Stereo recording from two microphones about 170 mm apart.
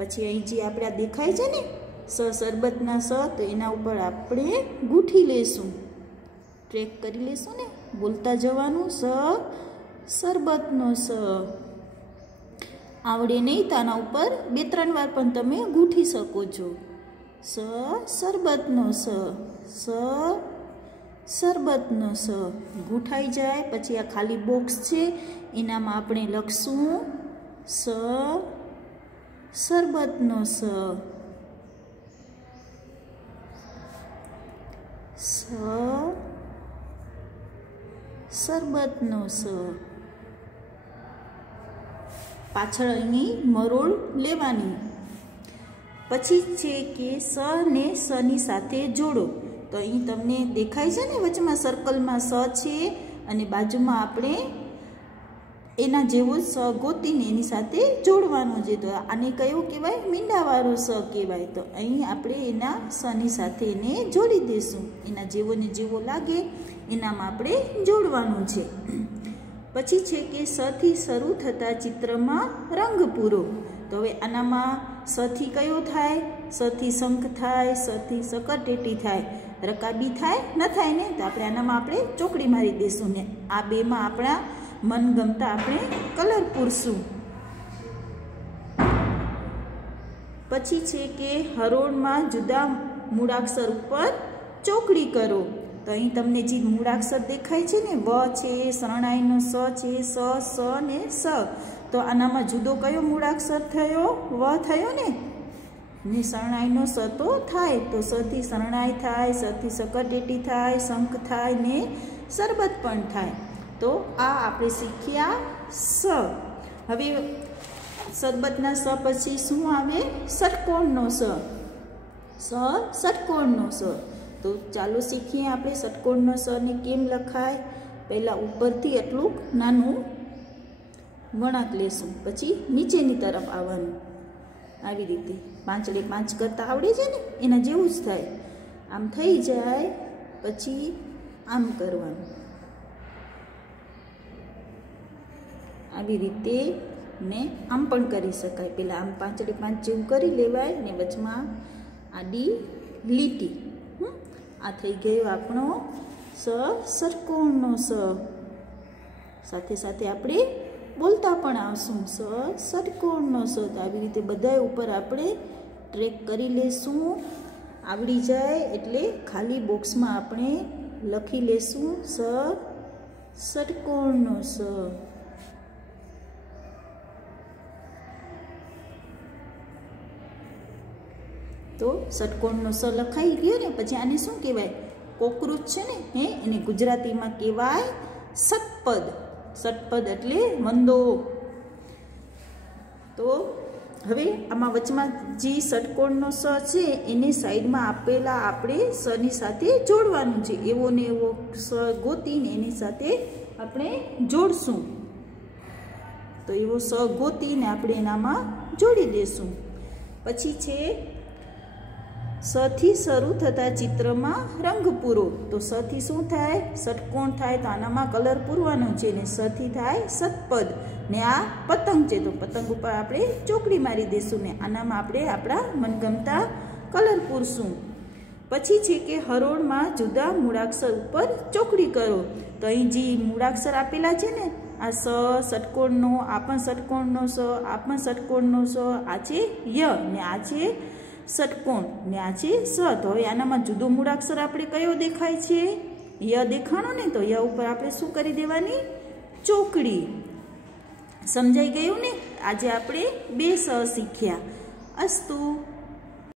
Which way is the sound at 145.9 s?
20° right (ahead or behind).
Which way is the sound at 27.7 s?
25° right (ahead or behind).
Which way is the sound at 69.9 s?
15° right (ahead or behind).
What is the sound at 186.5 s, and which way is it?
A woman's voice, 20° right (ahead or behind).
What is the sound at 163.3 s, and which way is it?
A woman's voice, 25° right (ahead or behind).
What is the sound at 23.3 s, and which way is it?
A woman's voice, 25° right (ahead or behind).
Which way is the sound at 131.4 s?
20° right (ahead or behind).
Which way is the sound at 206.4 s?
20° right (ahead or behind).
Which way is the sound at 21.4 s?
25° right (ahead or behind).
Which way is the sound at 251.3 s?
15° right (ahead or behind).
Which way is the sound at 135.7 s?
20° right (ahead or behind).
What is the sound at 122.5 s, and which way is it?
A woman's voice, 20° right (ahead or behind).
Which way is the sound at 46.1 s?
15° right (ahead or behind).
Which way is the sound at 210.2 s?
15° right (ahead or behind).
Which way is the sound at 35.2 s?
25° right (ahead or behind).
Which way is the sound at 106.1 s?
15° right (ahead or behind).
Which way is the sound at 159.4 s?
25° right (ahead or behind).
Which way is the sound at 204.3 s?
15° right (ahead or behind).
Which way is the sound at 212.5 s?
20° right (ahead or behind).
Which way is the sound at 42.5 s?
25° right (ahead or behind).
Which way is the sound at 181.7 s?
20° right (ahead or behind).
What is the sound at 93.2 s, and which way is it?
A woman's voice, 15° right (ahead or behind).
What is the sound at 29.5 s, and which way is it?
A woman's voice, 25° right (ahead or behind).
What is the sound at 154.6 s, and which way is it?
A woman's voice, 20° right (ahead or behind).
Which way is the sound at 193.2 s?
20° right (ahead or behind).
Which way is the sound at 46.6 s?
10° right (ahead or behind).